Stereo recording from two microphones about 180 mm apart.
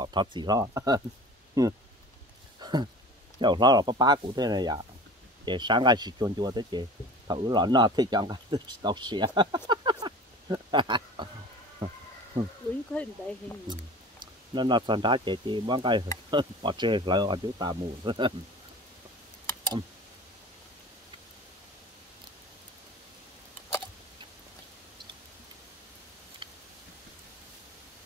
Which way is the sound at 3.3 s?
25° right (ahead or behind).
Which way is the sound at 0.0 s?
25° right (ahead or behind).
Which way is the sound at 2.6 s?
25° right (ahead or behind).